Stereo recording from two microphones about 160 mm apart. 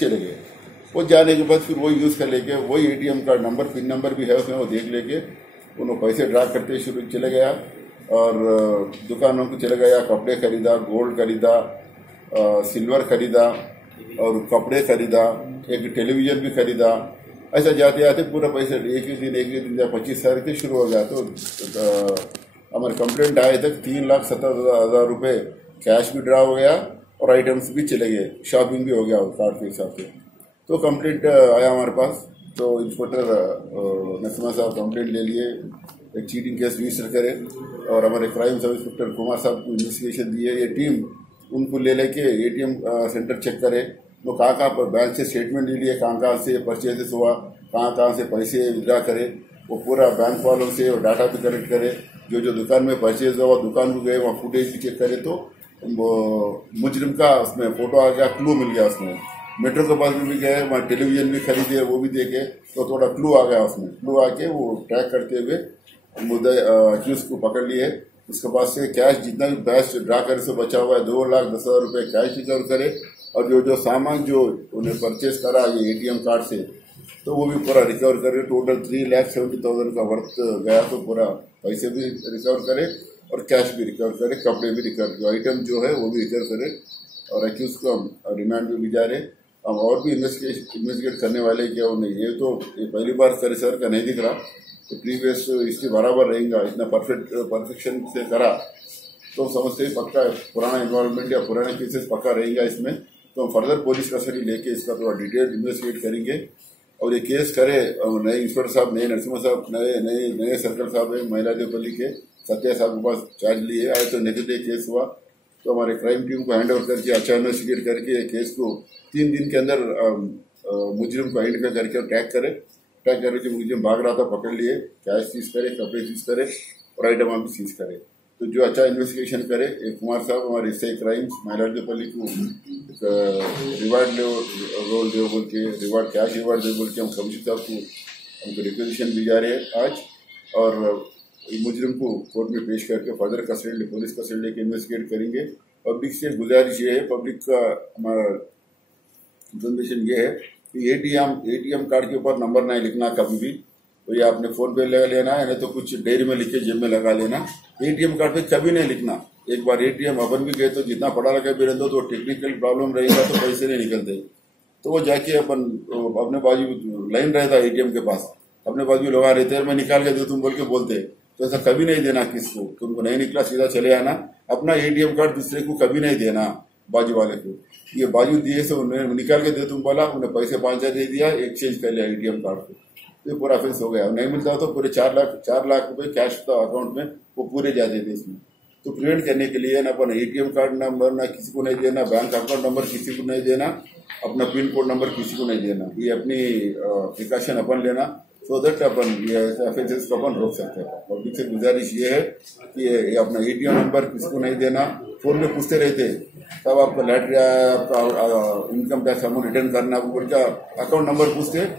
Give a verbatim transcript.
चले गए। वो जाने के बाद फिर वो यूज़ कर लेके वही ATM card number pin number भी है उसमें, वो देख लेके उन्होंने पैसे ड्रा करते शुरू चले गया और दुकानों को चले गया, कपड़े खरीदा, गोल्ड खरीदा, सिल्वर खरीदा और कपड़े खरीदा, एक टेलीविजन भी खरीदा। ऐसा जाते जाते पूरा पैसे एक ही दिन एक ही दिन पच्चीस तारीख से शुरू हो गया। तो हमारे कंप्लेंट आए तक तीन लाख सत्तर हज़ार रुपये कैश भी ड्रा हो गया और आइटम्स भी चले गए, शॉपिंग भी हो गया कार्ड के हिसाब से। तो कंप्लेंट आया हमारे पास, तो इंस्पेक्टर नसीमा साहब कंप्लेंट ले लिए, एक चीटिंग केस रजिस्टर करे और हमारे क्राइम सब इंस्पेक्टर कुमार साहब को इन्वेस्टिगेशन दिए। ये टीम उनको ले लेके एटीएम सेंटर चेक करे, वो कहाँ कहाँ पर बैंक से स्टेटमेंट ले लिए, कहाँ कहाँ से परचेजेस हुआ, कहाँ कहाँ से पैसे विड्रा करे, वो पूरा बैंक वालों से और डाटा भी कलेक्ट करे। जो जो दुकान में परचेज हुआ दुकान को गए वहाँ फुटेज भी चेक करे, तो मुजरिम का उसमें फोटो आ गया, क्लू मिल गया उसमें। मेट्रो के पास भी गए, वहाँ टेलीविजन भी खरीदे, वो भी देखे, तो थोड़ा क्लू आ गया उसमें। क्लू आके वो ट्रैक करते हुए मुद्दे अक्यूज को पकड़ लिए। उसके बाद से कैश जितना भी कैश ड्रा करे से बचा हुआ है दो लाख दस हज़ार रुपये कैश रिकवर करे और जो जो सामान जो उन्हें परचेज करा ये एटीएम कार्ड से, तो वो भी पूरा रिकवर करे। Total three lakh seventy thousand का वर्थ गया, तो पूरा पैसे भी रिकवर करे और कैश भी रिकवर करे, कपड़े भी रिकवर करे, आइटम जो है वो भी रिकवर करे और अक्यूज को हम रिमांड में भी जा रहे। हम और भी इन्वेस्टिगेट इन्वेस्टिगेट करने वाले क्या वो नहीं, ये तो ये पहली बार सर सर का नहीं दिख रहा, तो प्रीवियस हिस्ट्री बराबर रहेगा। इतना परफेक्ट परफेक्शन से करा तो समझते ही पक्का पुराना इन्वॉल्वमेंट या पुराने केसेस पक्का रहेगा इसमें। तो हम फर्दर पुलिस कस्टडी लेके इसका थोड़ा डिटेल इन्वेस्टिगेट करेंगे और ये केस करे। नए इंस्पेक्टर साहब, नए नरसिम्हा साहब, नए नए नए सर्कल साहब है महिलादेवपल्ली के, सत्या साहब के पास चार्ज लिए आए, तो नेक्स्ट डे केस हुआ। तो हमारे क्राइम टीम को हैंड ओवर करके अच्छा इन्वेस्टिगेट करके केस को तीन दिन के अंदर मुजरिम को आइडेंटिफाई करके ट्रैक करे। ट्रैक करके मुजरिम भाग रहा था, पकड़ लिए, कैश सीज करे, कपड़े सीज करे और आइटम हम सीज करे। तो जो अच्छा इन्वेस्टिगेशन करे, एक कुमार साहब हमारे एसआई क्राइम्स महिलादेवपल्ली को रिवार्ड रोल दे बोल के रिवार्ड कैश रिवार्ड दे बोल के हम कमिश्नर साहब को हमको रिक्वेजिशन भी जा रहे हैं आज, और मुजरिम को कोर्ट में पेश करके फर्दर कस्टडी पुलिस कस्टडी लेके इन्वेस्टिगेट करेंगे। पब्लिक से गुजारिश ये है, पब्लिक का हमारा इन्फॉर्मेशन ये है कि एटीएम एटीएम कार्ड के ऊपर नंबर नहीं लिखना कभी भी, तो ये आपने फोन पे लगा लेना है, नहीं तो कुछ डेयरी में लिख के जेब में लगा लेना। एटीएम कार्ड पे कभी नहीं लिखना। एक बार एटीएम अपन भी गए तो जितना पढ़ा लिखा भी रहता तो टेक्निकल प्रॉब्लम रहेगा तो पैसे नहीं निकलते, तो वो जाके अपन अपने बाजू लाइन रहता एटीएम के पास, अपने बाजू लोग रहते हैं, मैं निकाल के दो तुम बोल के बोलते, तो ऐसा कभी नहीं देना किसको। तुमको नहीं निकला सीधा चले आना, अपना एटीएम कार्ड दूसरे को कभी नहीं देना बाजू वाले को। ये बाजू दिए से उन्हें निकाल के दे तुम बोला, उन्हें पैसे पाँच हजार दे दिया, एक्सचेंज कर लिया एटीएम कार्ड को, तो पूरा ऑफेंस हो गया। नहीं मिलता तो पूरे चार लाख चार लाख रुपए कैश था अकाउंट में, वो पूरे जाते थे इसमें। तो प्रिवेंट करने के लिए ना अपन एटीएम कार्ड नंबर ना किसी को नहीं देना, बैंक अकाउंट नंबर किसी को नहीं देना, अपना पिन कोड नंबर किसी को नहीं देना, ये अपनी प्रिकॉशन अपन लेना, सो दैट अपन ये ऑफेंसेस को अपन रोक सकते हैं। पब्लिक से गुजारिश ये है कि ये अपना एटीएम नंबर किसी को नहीं देना। फोन में पूछते रहते तब आपका लैटरी आया, आपका इनकम टैक्स अमाउंट रिटर्न करना बोल के अकाउंट नंबर पूछते,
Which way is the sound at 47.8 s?
Centre (ahead or behind).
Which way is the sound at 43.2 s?
5° right (ahead or behind).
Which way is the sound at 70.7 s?
5° left (ahead or behind).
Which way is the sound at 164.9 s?
Centre (ahead or behind).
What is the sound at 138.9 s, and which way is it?
A man's voice, 5° right (ahead or behind).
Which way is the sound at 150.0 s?
10° right (ahead or behind).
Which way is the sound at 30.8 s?
5° left (ahead or behind).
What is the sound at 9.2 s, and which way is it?
A man's voice, centre (ahead or behind).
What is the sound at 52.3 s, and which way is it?
A man's voice, centre (ahead or behind).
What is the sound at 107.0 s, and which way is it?
Speech, 5° right (ahead or behind).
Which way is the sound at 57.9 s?
Centre (ahead or behind).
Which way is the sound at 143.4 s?
Centre (ahead or behind).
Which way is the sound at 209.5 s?
10° right (ahead or behind).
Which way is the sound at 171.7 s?
15° right (ahead or behind).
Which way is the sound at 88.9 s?
10° right (ahead or behind).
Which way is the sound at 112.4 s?
5° right (ahead or behind).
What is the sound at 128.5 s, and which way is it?
A man's voice, 5° right (ahead or behind).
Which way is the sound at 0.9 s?
10° left (ahead or behind).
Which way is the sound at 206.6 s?
10° right (ahead or behind).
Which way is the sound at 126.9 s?
Centre (ahead or behind).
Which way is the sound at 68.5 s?
Centre (ahead or behind).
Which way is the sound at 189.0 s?
10° right (ahead or behind).